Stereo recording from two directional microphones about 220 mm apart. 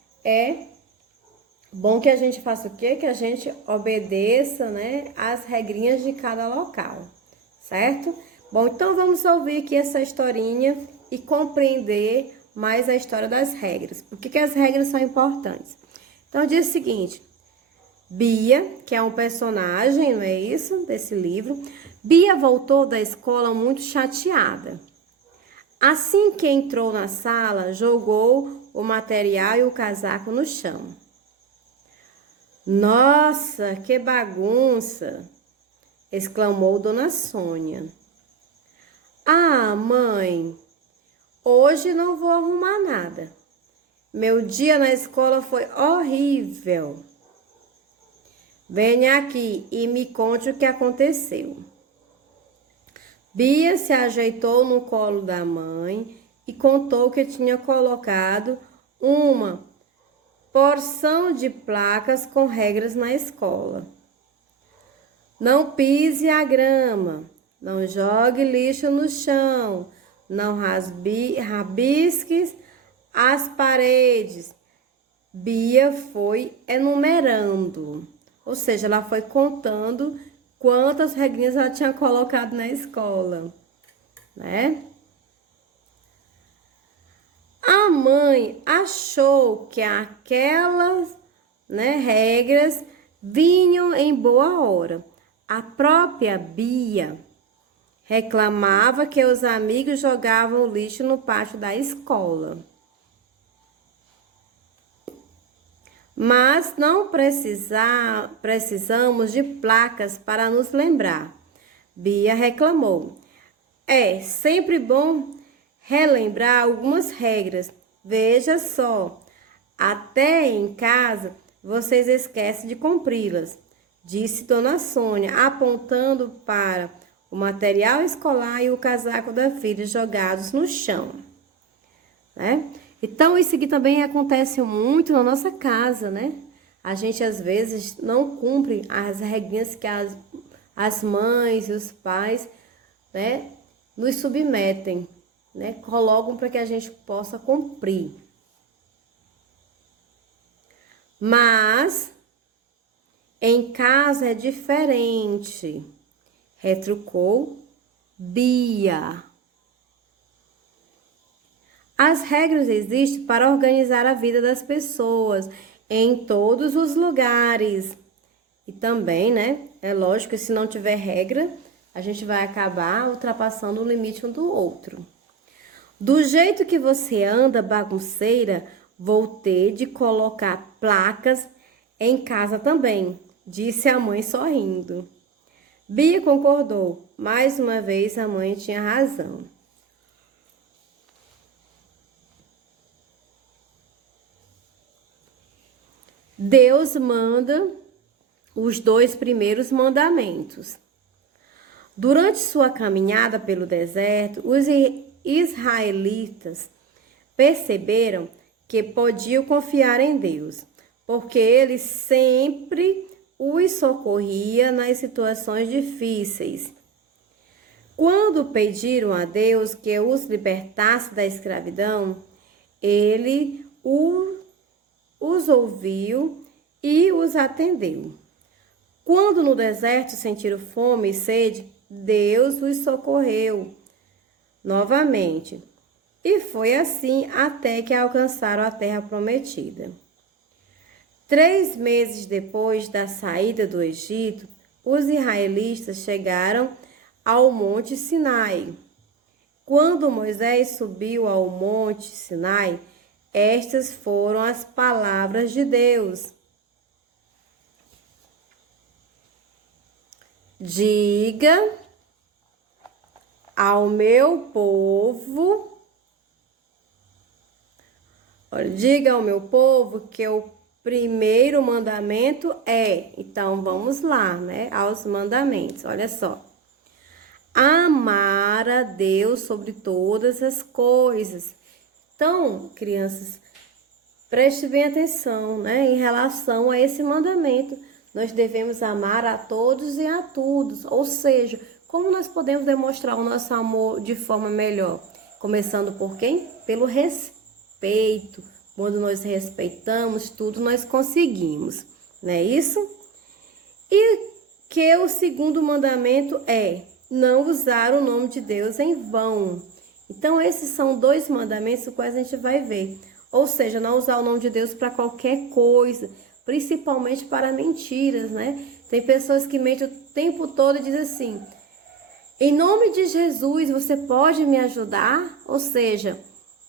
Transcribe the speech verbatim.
é bom que a gente faça o quê? Que a gente obedeça, né, as regrinhas de cada local, certo? Bom, então vamos ouvir aqui essa historinha e compreender mais a história das regras. Por que que as regras são importantes? Então diz o seguinte: Bia, que é um personagem, não é isso? Desse livro. Bia voltou da escola muito chateada. Assim que entrou na sala, jogou o material e o casaco no chão. Nossa, que bagunça! Exclamou Dona Sônia. Ah, mãe, hoje não vou arrumar nada. Meu dia na escola foi horrível. Venha aqui e me conte o que aconteceu. Bia se ajeitou no colo da mãe e contou que tinha colocado uma porção de placas com regras na escola. Não pise a grama, não jogue lixo no chão, não rasbi, rabisques as paredes. Bia foi enumerando, ou seja, ela foi contando quantas regrinhas ela tinha colocado na escola, né? A mãe achou que aquelas, né, regras vinham em boa hora. A própria Bia reclamava que os amigos jogavam lixo no pátio da escola. Mas não precisar, precisamos de placas para nos lembrar. Bia reclamou. É sempre bom relembrar algumas regras. Veja só, até em casa vocês esquecem de cumpri-las, disse Dona Sônia, apontando para o material escolar e o casaco da filha jogados no chão, né? Então, isso aqui também acontece muito na nossa casa, né? A gente, às vezes, não cumpre as regrinhas que as, as mães e os pais, né, nos submetem, né? Colocam para que a gente possa cumprir. Mas, em casa é diferente, retrucou Bia. As regras existem para organizar a vida das pessoas em todos os lugares. E também, né, é lógico que se não tiver regra, a gente vai acabar ultrapassando o limite um do outro. Do jeito que você anda, bagunceira, vou ter de colocar placas em casa também, disse a mãe sorrindo. Bia concordou. Mais uma vez a mãe tinha razão. Deus manda os dois primeiros mandamentos. Durante sua caminhada pelo deserto, os israelitas perceberam que podiam confiar em Deus, porque ele sempre os socorria nas situações difíceis. Quando pediram a Deus que os libertasse da escravidão, ele os ouviu e os atendeu. Quando no deserto sentiram fome e sede, Deus os socorreu novamente. E foi assim até que alcançaram a terra prometida. Três meses depois da saída do Egito, os israelitas chegaram ao Monte Sinai. Quando Moisés subiu ao Monte Sinai, estas foram as palavras de Deus. Diga ao meu povo, olha, diga ao meu povo que o primeiro mandamento é, então vamos lá, né, aos mandamentos, olha só. Amar a Deus sobre todas as coisas. Então, crianças, preste bem atenção, né, em relação a esse mandamento. Nós devemos amar a todos e a todos, ou seja, como nós podemos demonstrar o nosso amor de forma melhor? Começando por quem? Pelo respeito. Quando nós respeitamos, tudo nós conseguimos, não é isso? E que o segundo mandamento é não usar o nome de Deus em vão. Então, esses são dois mandamentos os quais a gente vai ver. Ou seja, não usar o nome de Deus para qualquer coisa, principalmente para mentiras, né? Tem pessoas que mentem o tempo todo e dizem assim, em nome de Jesus, você pode me ajudar? Ou seja,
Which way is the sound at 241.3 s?
40° right (ahead or behind).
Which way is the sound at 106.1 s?
40° right (ahead or behind).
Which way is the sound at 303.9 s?
40° right (ahead or behind).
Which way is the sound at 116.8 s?
40° right (ahead or behind).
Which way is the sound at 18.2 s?
40° right (ahead or behind).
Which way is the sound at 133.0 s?
40° right (ahead or behind).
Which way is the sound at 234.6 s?
40° right (ahead or behind).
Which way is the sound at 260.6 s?
40° right (ahead or behind).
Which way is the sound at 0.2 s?
40° right (ahead or behind).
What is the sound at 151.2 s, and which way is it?
A woman's voice, 45° right (ahead or behind).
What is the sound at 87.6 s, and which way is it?
A woman's voice, 40° right (ahead or behind).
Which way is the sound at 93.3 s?
40° right (ahead or behind).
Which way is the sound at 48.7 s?
40° right (ahead or behind).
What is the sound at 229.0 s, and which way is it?
A woman's voice, 40° right (ahead or behind).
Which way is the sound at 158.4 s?
45° right (ahead or behind).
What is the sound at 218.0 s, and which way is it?
A woman's voice, 40° right (ahead or behind).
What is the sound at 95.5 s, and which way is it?
A woman's voice, 45° right (ahead or behind).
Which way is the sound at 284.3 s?
45° right (ahead or behind).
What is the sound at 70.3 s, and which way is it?
A woman's voice, 40° right (ahead or behind).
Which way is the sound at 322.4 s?
45° right (ahead or behind).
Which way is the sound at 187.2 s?
40° right (ahead or behind).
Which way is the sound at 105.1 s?
5° right (ahead or behind).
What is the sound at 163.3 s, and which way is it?
A woman's voice, 40° right (ahead or behind).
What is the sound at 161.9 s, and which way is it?
A woman's voice, 40° right (ahead or behind).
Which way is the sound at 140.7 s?
40° right (ahead or behind).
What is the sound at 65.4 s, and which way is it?
A woman's voice, 40° right (ahead or behind).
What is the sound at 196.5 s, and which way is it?
A woman's voice, 40° right (ahead or behind).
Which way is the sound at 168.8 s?
40° right (ahead or behind).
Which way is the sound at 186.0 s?
40° right (ahead or behind).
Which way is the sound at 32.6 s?
40° right (ahead or behind).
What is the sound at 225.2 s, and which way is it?
A woman's voice, 40° right (ahead or behind).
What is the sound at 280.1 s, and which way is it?
A woman's voice, 40° right (ahead or behind).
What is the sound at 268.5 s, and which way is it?
Speech, 40° right (ahead or behind).